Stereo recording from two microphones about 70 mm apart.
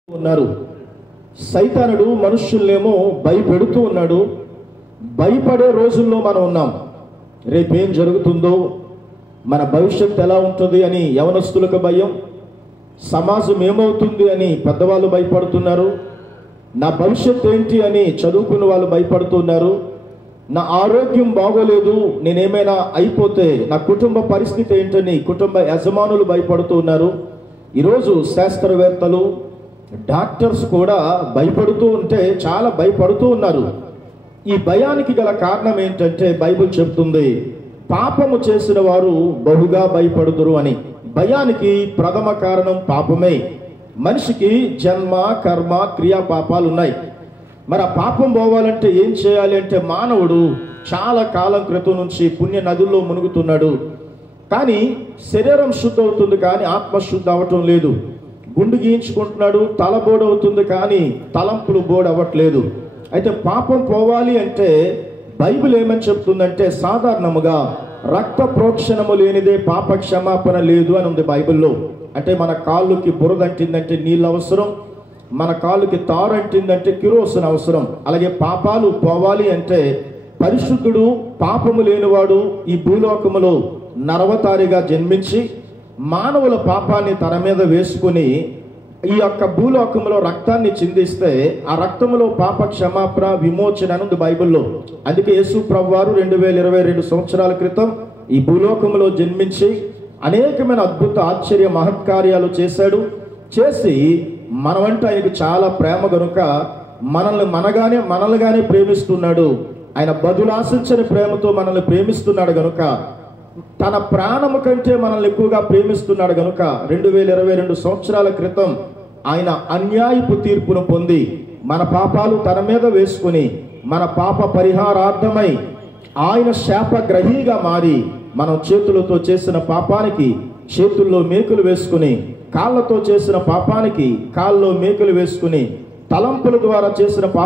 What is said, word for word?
ఉన్నారు. సైతానుడు మనుషుల్నేమో భయపెడుతూ ఉన్నాడు. భయపడే రోజుల్లో మనం ఉన్నాం. రేపేం జరుగుతుందో, మన భవిష్యత్తు ఎలా ఉంటుంది అని యవనస్తులకు భయం, సమాజం ఏమవుతుంది అని పెద్దవాళ్ళు భయపడుతున్నారు. నా భవిష్యత్తు ఏంటి అని చదువుకున్న వాళ్ళు భయపడుతున్నారు. నా ఆరోగ్యం బాగోలేదు, నేనేమైనా అయిపోతే నా కుటుంబ పరిస్థితి ఏంటని కుటుంబ యజమానులు భయపడుతూ ఉన్నారు. ఈరోజు శాస్త్రవేత్తలు, డాక్టర్స్ కూడా భయపడుతూ ఉంటే చాలా భయపడుతూ ఉన్నారు. ఈ భయానికి గల కారణం ఏంటంటే బైబిల్ చెప్తుంది, పాపము చేసిన వారు బహుగా భయపడుదురు అని. భయానికి ప్రథమ కారణం పాపమే. మనిషికి జన్మ, కర్మ, క్రియా పాపాలు ఉన్నాయి. మరి ఆ పాపం పోవాలంటే ఏం చేయాలి అంటే, మానవుడు చాలా కాలం క్రితం నుంచి పుణ్య నదుల్లో మునుగుతున్నాడు. కానీ శరీరం శుద్ధ అవుతుంది కానీ ఆత్మ శుద్ధ అవటం లేదు. గుండు గీయించుకుంటున్నాడు, తల బోడవుతుంది కానీ తలంపులు బోడవట్లేదు. అయితే పాపం పోవాలి అంటే బైబిల్ ఏమని చెప్తుందంటే, సాధారణముగా రక్త ప్రోక్షణము లేనిదే పాప క్షమాపణ లేదు అని ఉంది బైబిల్లో. అంటే మన కాళ్ళుకి బురద అంటిందంటే నీళ్ళు అవసరం, మన కాళ్ళుకి తారు అంటిందంటే కిరోసిన్ అవసరం. అలాగే పాపాలు పోవాలి అంటే పరిశుద్ధుడు, పాపము లేనివాడు ఈ భూలోకములో నరవతారిగా జన్మించి మానవుల పాపాన్ని తన మీద వేసుకుని ఈ యొక్క భూలోకంలో రక్తాన్ని చిందిస్తే ఆ రక్తములో పాప క్షమాపణ, విమోచన అని ఉంది బైబిల్లో. అందుకే యేసు ప్రభువారు రెండు వేల ఇరవై రెండు సంవత్సరాల క్రితం ఈ భూలోకంలో జన్మించి అనేకమైన అద్భుత ఆశ్చర్య మహత్కార్యాలు చేశాడు. చేసి మనమంటే ఆయనకు చాలా ప్రేమ కనుక మనల్ని మనగానే మనల్నిగానే ప్రేమిస్తున్నాడు. ఆయన బదులాశించని ప్రేమతో మనల్ని ప్రేమిస్తున్నాడు కనుక, తన ప్రాణము కంటే మనల్ని ఎక్కువగా ప్రేమిస్తున్నాడు కనుక రెండు వేల ఇరవై రెండు సంవత్సరాల క్రితం ఆయన అన్యాయపు తీర్పును పొంది మన పాపాలు తన మీద వేసుకుని మన పాప పరిహారార్థమై ఆయన శాపగ్రహీగా మారి, మనం చేతులతో చేసిన పాపానికి చేతుల్లో మేకులు వేసుకుని, కాళ్ళతో చేసిన పాపానికి కాళ్ళలో మేకులు వేసుకుని, తలంపుల ద్వారా చేసిన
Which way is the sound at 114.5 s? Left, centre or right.
Right.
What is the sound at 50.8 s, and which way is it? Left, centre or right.
A man's voice, right.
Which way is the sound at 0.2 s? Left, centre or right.
Centre.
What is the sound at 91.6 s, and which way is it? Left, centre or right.
A man's voice, right.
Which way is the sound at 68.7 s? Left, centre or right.
Right.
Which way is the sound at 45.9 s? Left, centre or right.
Right.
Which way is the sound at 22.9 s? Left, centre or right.
Right.